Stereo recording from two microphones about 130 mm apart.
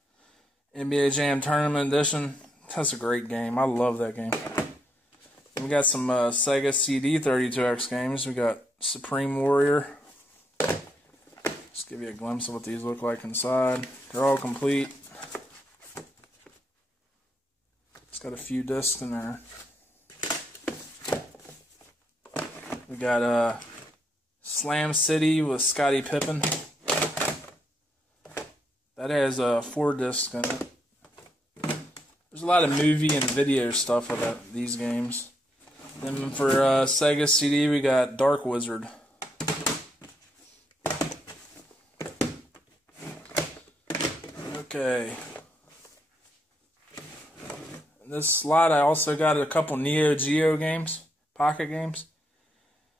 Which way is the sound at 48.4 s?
15° left (ahead or behind).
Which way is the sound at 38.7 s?
10° left (ahead or behind).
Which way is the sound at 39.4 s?
25° left (ahead or behind).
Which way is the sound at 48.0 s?
15° left (ahead or behind).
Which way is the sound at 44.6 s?
10° left (ahead or behind).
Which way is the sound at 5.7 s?
10° left (ahead or behind).